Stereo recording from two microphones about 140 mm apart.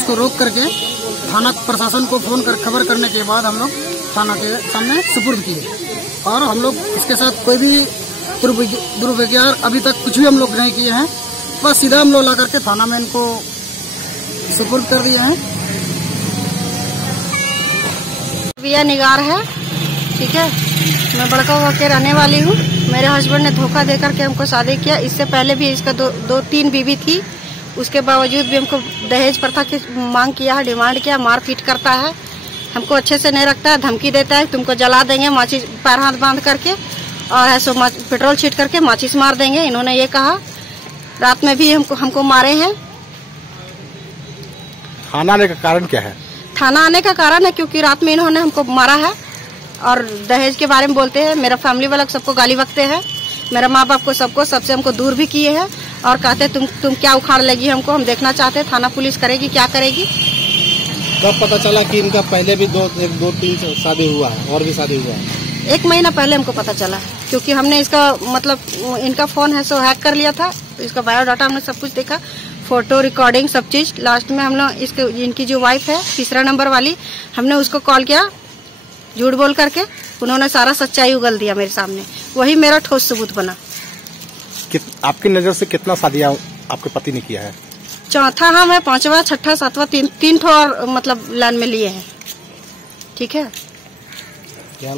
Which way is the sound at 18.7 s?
5° left (ahead or behind).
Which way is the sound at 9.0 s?
15° left (ahead or behind).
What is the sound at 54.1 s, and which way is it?
Speech, 15° left (ahead or behind).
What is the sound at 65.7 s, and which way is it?
Speech, 15° left (ahead or behind).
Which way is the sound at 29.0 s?
15° left (ahead or behind).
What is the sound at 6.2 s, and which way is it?
Speech, 10° left (ahead or behind).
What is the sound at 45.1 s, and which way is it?
Speech, 10° left (ahead or behind).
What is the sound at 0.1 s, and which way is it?
Speech, 15° left (ahead or behind).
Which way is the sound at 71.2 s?
5° left (ahead or behind).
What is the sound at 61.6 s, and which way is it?
Speech, 50° left (ahead or behind).